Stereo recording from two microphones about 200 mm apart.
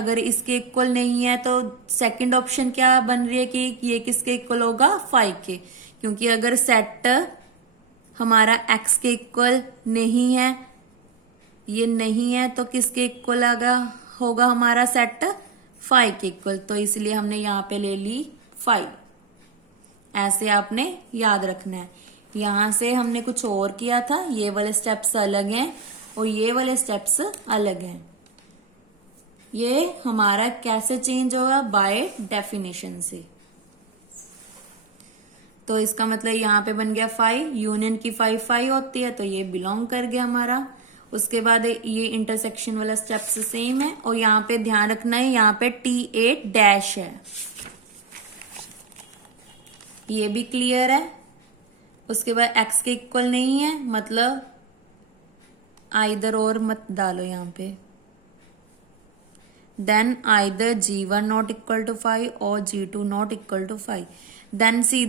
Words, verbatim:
अगर इसके इक्वल नहीं है तो सेकंड ऑप्शन क्या बन रही है कि ये किसके इक्वल होगा, फाइव के, क्योंकि अगर सेट हमारा एक्स के इक्वल नहीं है, ये नहीं है, तो किसके इक्वल होगा हमारा सेट, फाइव के इक्वल, तो इसलिए हमने यहाँ पे ले ली फाइव। ऐसे आपने याद रखना है। यहां से हमने कुछ और किया था, ये वाले स्टेप्स अलग हैं और ये वाले स्टेप्स अलग हैं। ये हमारा कैसे चेंज होगा, बाय डेफिनेशन से। तो इसका मतलब यहाँ पे बन गया फाइव, यूनियन की फाइव फाइव होती है, तो ये बिलोंग कर गया हमारा। उसके बाद ये इंटरसेक्शन वाला स्टेप्स सेम है, और यहाँ पे ध्यान रखना है, यहाँ पे टी एट डैश है, ये भी क्लियर है। उसके बाद एक्स के इक्वल नहीं है, मतलब आइदर और मत डालो यहाँ पे, then either ji one not equal to five और जी to not equal to five, then C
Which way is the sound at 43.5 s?
35° right (ahead or behind).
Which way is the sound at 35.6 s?
40° right (ahead or behind).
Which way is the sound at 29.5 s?
30° right (ahead or behind).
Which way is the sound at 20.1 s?
40° right (ahead or behind).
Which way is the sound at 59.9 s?
40° right (ahead or behind).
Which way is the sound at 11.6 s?
40° right (ahead or behind).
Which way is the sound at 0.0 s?
40° right (ahead or behind).